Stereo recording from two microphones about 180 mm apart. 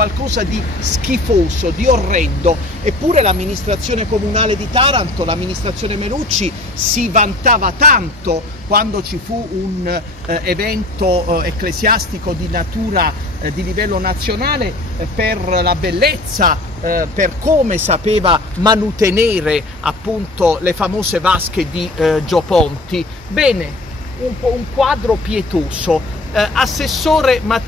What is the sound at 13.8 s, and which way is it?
Speech, 55° right (ahead or behind).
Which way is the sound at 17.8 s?
35° right (ahead or behind).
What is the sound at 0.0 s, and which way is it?
Speech, 60° right (ahead or behind).